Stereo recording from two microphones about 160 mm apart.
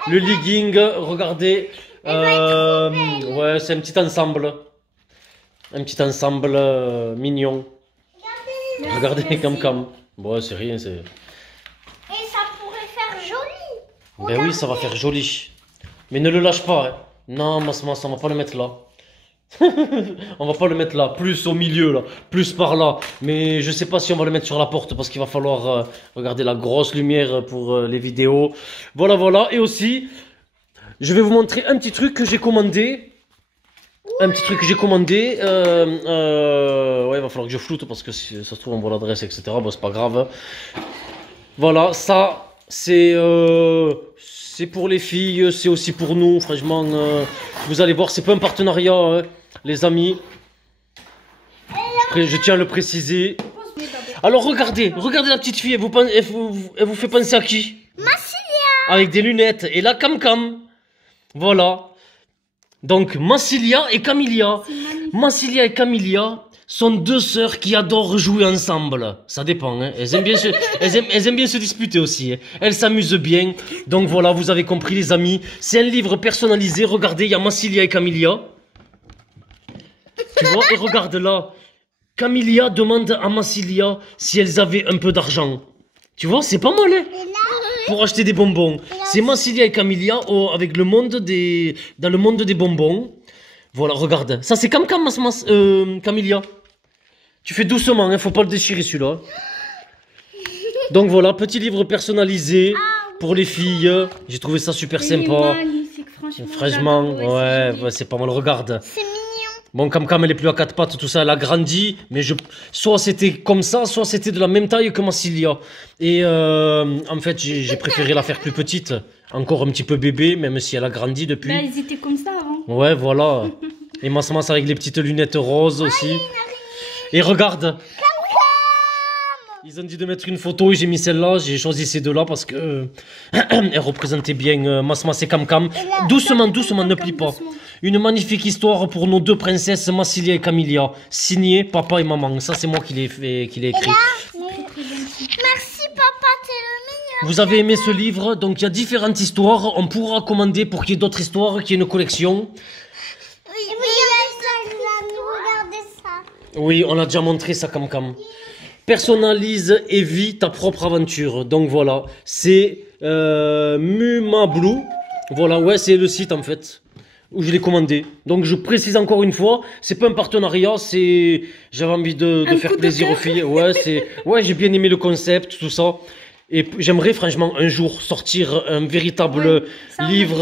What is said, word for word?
Le legging, regardez. Euh, ouais, c'est un petit ensemble. Un petit ensemble euh, mignon. Regardez comme comme. Bon, c'est rien, c'est... Et ça pourrait faire joli. Ben oui, ça va faire joli. Mais ne le lâche pas. Hein. Non, Masmas, on va pas le mettre là. On va pas le mettre là. Plus au milieu, là. Plus par là. Mais je sais pas si on va le mettre sur la porte parce qu'il va falloir euh, regarder la grosse lumière pour euh, les vidéos. Voilà, voilà. Et aussi, je vais vous montrer un petit truc que j'ai commandé. Un petit truc que j'ai commandé, euh, euh, ouais, il va falloir que je floute parce que si ça se trouve on voit l'adresse, et cetera. Bon, c'est pas grave. Voilà, ça, c'est euh, c'est pour les filles, c'est aussi pour nous. Franchement, euh, vous allez voir, c'est pas un partenariat, hein, les amis. Je, je tiens à le préciser. Alors, regardez, regardez la petite fille, elle vous, elle vous, elle vous fait penser à qui? Massilia. Avec des lunettes, et là, Cam Cam. Voilà. Donc, Massilia et Camilla. Massilia et Camilla sont deux sœurs qui adorent jouer ensemble. Ça dépend, hein. Elles aiment bien se, elles aiment, elles aiment bien se disputer aussi, hein. Elles s'amusent bien. Donc voilà, vous avez compris les amis. C'est un livre personnalisé. Regardez, il y a Massilia et Camilla. Tu vois, et regarde là. Camilla demande à Massilia si elles avaient un peu d'argent. Tu vois, c'est pas mal, hein. Pour acheter des bonbons. C'est Massilia et Camilla oh, avec le monde des... dans le monde des bonbons. Voilà, regarde. Ça, c'est comme Cam, Mas, euh, Camilla. Tu fais doucement, hein, faut pas le déchirer celui-là. Donc voilà, petit livre personnalisé pour les filles. J'ai trouvé ça super sympa. Franchement, franchement ouais, ouais c'est pas mal. Regarde. C'est mignon. Bon, Cam Cam, elle est plus à quatre pattes, tout ça, elle a grandi. Mais je... soit c'était comme ça, soit c'était de la même taille que Massilia. Et euh, en fait, j'ai préféré la faire plus petite. Encore un petit peu bébé, même si elle a grandi depuis. Là, ils étaient comme ça avant. Ouais, voilà. Et Masmas avec les petites lunettes roses aussi. Et regarde. Cam Cam. Ils ont dit de mettre une photo et j'ai mis celle-là. J'ai choisi ces deux-là parce que euh, elles représentaient bien euh, Masmas et Cam Cam. Et là, doucement, doucement, ne plie pas. Doucement. Une magnifique histoire pour nos deux princesses, Massilia et Camilla. Signé papa et maman. Ça, c'est moi qui l'ai fait, qui l'ai écrit. Là, merci papa, t'es le meilleur. Vous avez aimé ce livre, donc il y a différentes histoires. On pourra commander pour qu'il y ait d'autres histoires, qu'il y ait une collection. Oui, oui, regardez ça. Oui, on a déjà montré ça, Cam Cam. Personnalise et vis ta propre aventure. Donc voilà, c'est euh, Muma Blue. Voilà, ouais, c'est le site en fait où je l'ai commandé. Donc je précise encore une fois, c'est pas un partenariat, c'est j'avais envie de, de faire plaisir aux filles. Ouais, c'est ouais, j'ai bien aimé le concept, tout ça. Et j'aimerais franchement un jour sortir un véritable ouais, livre.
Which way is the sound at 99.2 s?
55° left (ahead or behind).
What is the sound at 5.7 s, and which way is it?
Speech, 5° left (ahead or behind).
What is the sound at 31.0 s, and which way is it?
Speech, 20° left (ahead or behind).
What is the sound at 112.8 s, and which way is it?
Speech, centre (ahead or behind).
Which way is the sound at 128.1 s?
40° right (ahead or behind).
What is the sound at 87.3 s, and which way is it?
Child singing, 85° left.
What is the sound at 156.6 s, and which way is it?
A man's voice, 5° right (ahead or behind).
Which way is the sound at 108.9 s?
65° left (ahead or behind).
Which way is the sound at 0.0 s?
5° left (ahead or behind).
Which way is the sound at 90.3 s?
Centre (ahead or behind).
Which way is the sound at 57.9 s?
90° left.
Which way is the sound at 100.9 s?
5° left (ahead or behind).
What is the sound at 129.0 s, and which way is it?
Cat, 20° right (ahead or behind).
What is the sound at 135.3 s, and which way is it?
A man's voice, centre (ahead or behind).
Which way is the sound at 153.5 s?
75° left (ahead or behind).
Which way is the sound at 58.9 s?
5° left (ahead or behind).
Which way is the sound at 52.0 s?
5° left (ahead or behind).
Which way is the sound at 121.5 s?
60° left (ahead or behind).